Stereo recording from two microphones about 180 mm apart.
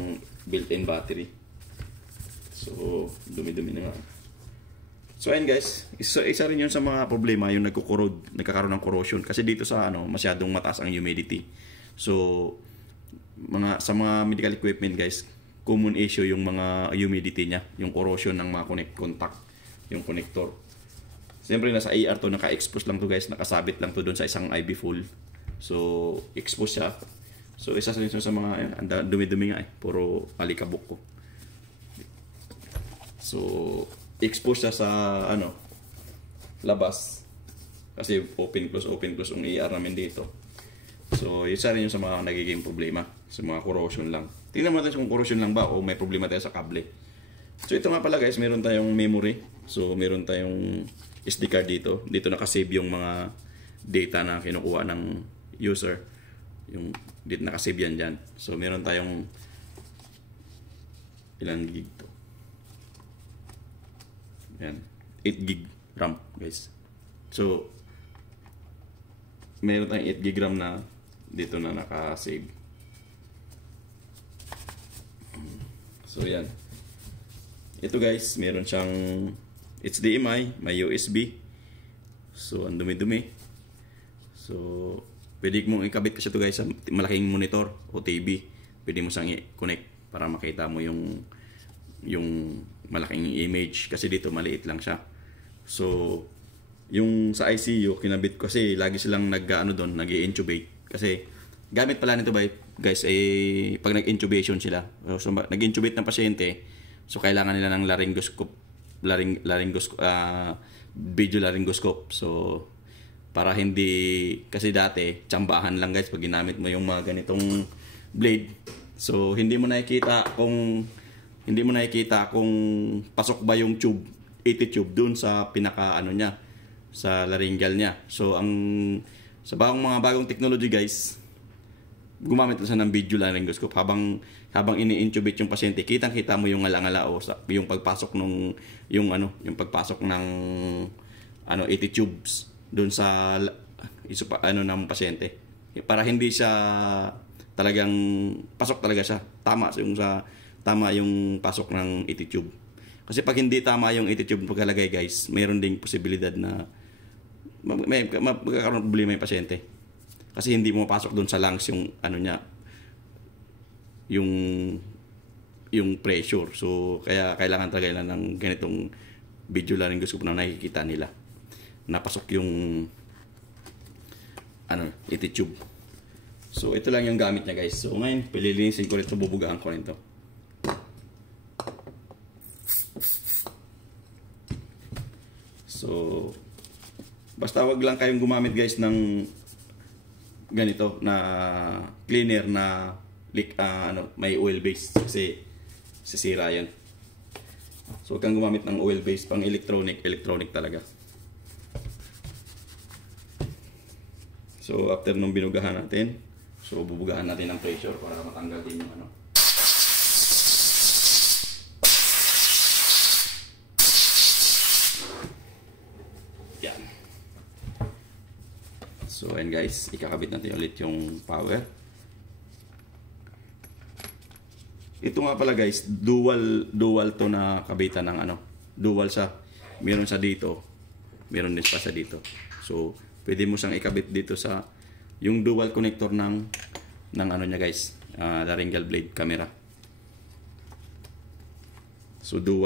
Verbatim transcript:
built-in battery. So, dumi-dumi na nga. So, ayun guys, isa, isa rin yun sa mga problema, yung nagkukorod, nagkakaroon ng corrosion. Kasi dito sa ano, masyadong mataas ang humidity. So, mga, sa mga medical equipment guys, common issue yung mga humidity niya, yung corrosion ng mga connect, contact, yung connector. Siyempre, nasa A R to, naka-expose lang to guys, nakasabit lang to doon sa isang I B full. So, expose siya. So, isa sa sa mga, ayun, dumi-dumi nga eh, puro alikabok ko. So, expose siya sa ano labas kasi open close open close ang A R namin dito. So, isa rin yung sa mga nagiging problema, sa mga corrosion lang. Tingnan mo natin kung corrosion lang ba o may problema tayo sa kable. So, ito nga pala guys, meron tayong memory. So, meron tayong S D card dito. Dito nakasave yung mga data na kinukuha ng user. Yung dito nakasave yan dyan. So, meron tayong ilang gig to. Yan, eight gig RAM guys. So, meron tayong eight gig RAM na dito na naka-save. So, yan. Ito guys, meron siyang H D M I, may U S B. So, ang dumi-dumi. So, pwede mong ikabit kasi ito guys sa malaking monitor o T V. Pwede mo siyang i-connect para makita mo yung yung malaking image kasi dito maliit lang siya. So, yung sa I C U kinabit ko kasi lagi silang nag-ano doon, nag-i-intubate kasi gamit pala nito ba guys eh pag nag-intubation sila. So, nag-intubate ng pasyente, so kailangan nila ng laryngoscope, laryng laryngoscope uh, video laryngoscope. So, para hindi kasi dati tsambahan lang guys pag ginamit mo yung mga ganitong blade. So, hindi mo nakikita kung hindi mo nakikita kung pasok ba yung tube, eighty tube dun sa pinaka ano niya, sa laryngeal niya. So ang sa bagong mga bagong technology guys, gumamit lang ng video laryngoscope habang habang ini-intubate yung pasyente, kitang-kita mo yung ngala-ngala o sa, yung pagpasok nung yung ano, yung pagpasok ng ano eighty tubes dun sa iso pa ano ng pasyente. Para hindi siya talagang pasok talaga siya. Tama yung sa tama yung pasok ng eighty tube. Kasi pag hindi tama yung eighty tube pagkalagay guys, mayroon ding posibilidad na may magkakaroon ng problema yung pasyente. Kasi hindi mo pasok doon sa lungs yung ano niya, yung yung pressure. So kaya kailangan talaga nila ng ganitong video laryngoscope na nakikita nila. Napasok yung ano, eighty tube. So ito lang yung gamit niya guys. So ngayon, pililinisin ko rito, bubugaan ko rin to. So, basta wag lang kayong gumamit guys ng ganito na cleaner na leak, uh, ano, may oil base kasi sisira yan. So, wag kang gumamit ng oil base pang electronic, electronic talaga. So, after nung binugahan natin, so bubugahan natin ng pressure para matanggal din yung ano. So, ayan guys, ikakabit natin ulit yung power. Ito nga pala guys, dual dual to na kabitan ng ano, dual siya. Meron siya dito, meron din pa siya dito. So, pwede mo siyang ikabit dito sa yung dual connector ng ng ano niya guys, uh, laryngeal blade camera. So, dual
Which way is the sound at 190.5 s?
70° left (ahead or behind).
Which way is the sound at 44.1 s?
80° left.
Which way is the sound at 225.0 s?
70° left (ahead or behind).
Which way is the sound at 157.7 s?
70° left (ahead or behind).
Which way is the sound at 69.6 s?
80° left.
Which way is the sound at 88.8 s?
80° left.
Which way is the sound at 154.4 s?
70° left (ahead or behind).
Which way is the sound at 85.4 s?
90° left.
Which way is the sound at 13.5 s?
85° left.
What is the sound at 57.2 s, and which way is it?
Speech, 80° left.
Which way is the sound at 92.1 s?
85° left.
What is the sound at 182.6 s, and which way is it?
Beatboxing, 15° left (ahead or behind).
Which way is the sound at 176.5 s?
75° left (ahead or behind).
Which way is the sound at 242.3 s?
90° left.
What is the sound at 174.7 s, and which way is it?
Speech, 80° left.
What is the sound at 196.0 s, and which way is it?
Speech, 75° left (ahead or behind).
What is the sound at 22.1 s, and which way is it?
Speech, 90° left.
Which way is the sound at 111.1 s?
75° left (ahead or behind).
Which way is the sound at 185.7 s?
75° left (ahead or behind).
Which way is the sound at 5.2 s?
65° left (ahead or behind).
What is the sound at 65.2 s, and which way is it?
A man's voice, 90° left.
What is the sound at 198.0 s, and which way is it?
Speech, 65° left (ahead or behind).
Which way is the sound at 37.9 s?
75° left (ahead or behind).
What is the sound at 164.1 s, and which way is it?
Speech, 70° left (ahead or behind).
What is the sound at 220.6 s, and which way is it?
Speech, 70° left (ahead or behind).